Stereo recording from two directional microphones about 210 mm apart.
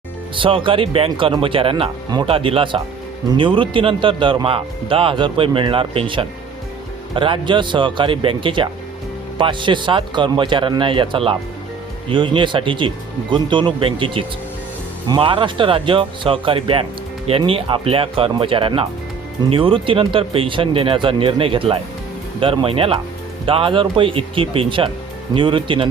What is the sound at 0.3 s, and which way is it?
Speech, 25° right (ahead or behind).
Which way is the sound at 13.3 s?
25° right (ahead or behind).